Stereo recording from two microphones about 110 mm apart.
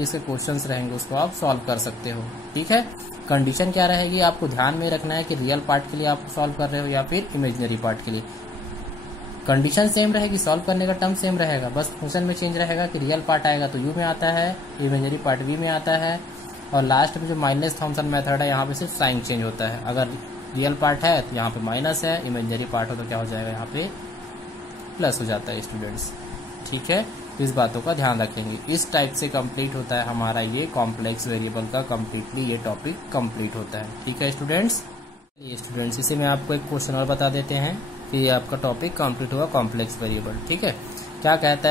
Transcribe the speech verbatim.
से क्वेश्चंस रहेंगे उसको आप सॉल्व कर सकते हो। ठीक है, कंडीशन क्या रहेगी आपको ध्यान में रखना है कि रियल पार्ट के लिए आप सॉल्व कर रहे हो या फिर इमेजिनरी पार्ट के लिए। कंडीशन सेम रहेगी, सॉल्व करने का टर्म सेम रहेगा, बस फंक्शन में चेंज रहेगा कि रियल पार्ट आएगा तो यू में आता है, इमेजिनरी पार्ट वी में आता है, और लास्ट में जो माइनस थॉमसन मेथड है यहाँ पे सिर्फ साइन चेंज होता है। अगर रियल पार्ट है तो यहाँ पे माइनस है, इमेजिनरी पार्ट हो तो क्या हो जाएगा यहाँ पे प्लस हो जाता है स्टूडेंट्स। ठीक है, तो इस बातों का ध्यान रखेंगे। इस टाइप से कंप्लीट होता है हमारा ये कॉम्प्लेक्स वेरिएबल का कंप्लीटली ये टॉपिक कंप्लीट होता है। ठीक है स्टूडेंट्स, ये स्टूडेंट्स इसे में आपको एक क्वेश्चन और बता देते हैं कि आपका टॉपिक कंप्लीट हुआ कॉम्प्लेक्स वेरिएबल। ठीक है, क्या कहता है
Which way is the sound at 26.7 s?
35° left (ahead or behind).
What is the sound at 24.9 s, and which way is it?
Speech, 30° left (ahead or behind).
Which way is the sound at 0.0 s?
30° left (ahead or behind).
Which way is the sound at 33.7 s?
35° left (ahead or behind).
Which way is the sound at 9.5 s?
35° left (ahead or behind).